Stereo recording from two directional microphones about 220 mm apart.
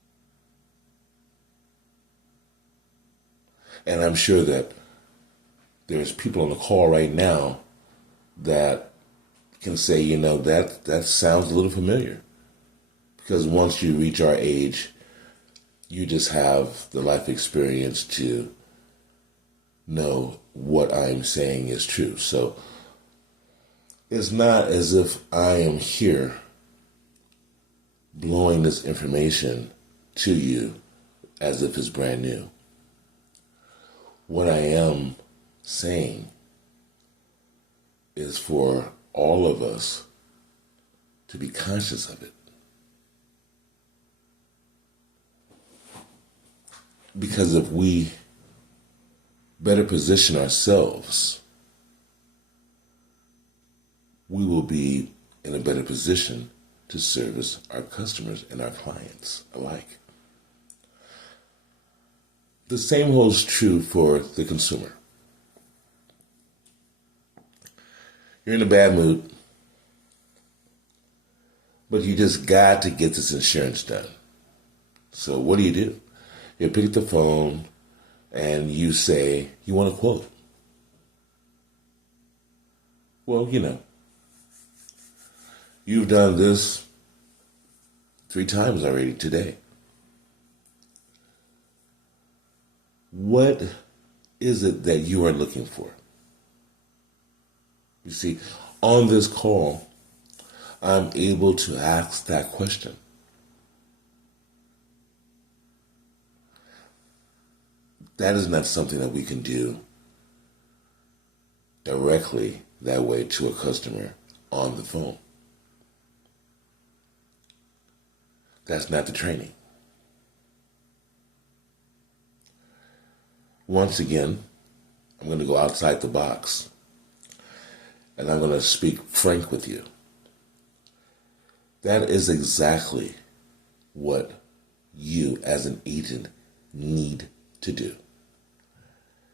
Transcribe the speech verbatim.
And I'm sure that there's people on the call right now that can say, you know, that that sounds a little familiar. Because once you reach our age, you just have the life experience to know what I'm saying is true. So it's not as if I am here blowing this information to you as if it's brand new. What I am saying is for all of us to be conscious of it. Because if we better position ourselves, we will be in a better position to service our customers and our clients alike. The same holds true for the consumer. You're in a bad mood, but you just got to get this insurance done. So what do you do? You pick up the phone and you say, you want a quote? Well, you know, you've done this three times already today. What is it that you are looking for? You see, on this call, I'm able to ask that question. That is not something that we can do directly that way to a customer on the phone. That's not the training. Once again, I'm going to go outside the box and I'm going to speak frank with you. That is exactly what you as an agent need to do.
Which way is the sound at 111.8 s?
40° right (ahead or behind).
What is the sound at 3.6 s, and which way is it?
Speech, 45° right (ahead or behind).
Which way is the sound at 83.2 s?
40° right (ahead or behind).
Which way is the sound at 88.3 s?
45° right (ahead or behind).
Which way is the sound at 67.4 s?
55° right (ahead or behind).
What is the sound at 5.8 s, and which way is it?
Speech, 40° right (ahead or behind).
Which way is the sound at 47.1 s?
40° right (ahead or behind).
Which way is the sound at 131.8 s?
45° right (ahead or behind).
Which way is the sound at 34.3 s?
40° right (ahead or behind).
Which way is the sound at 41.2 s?
40° right (ahead or behind).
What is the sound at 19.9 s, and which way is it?
Speech, 40° right (ahead or behind).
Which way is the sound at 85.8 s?
40° right (ahead or behind).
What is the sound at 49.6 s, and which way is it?
Speech, 40° right (ahead or behind).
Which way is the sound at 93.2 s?
40° right (ahead or behind).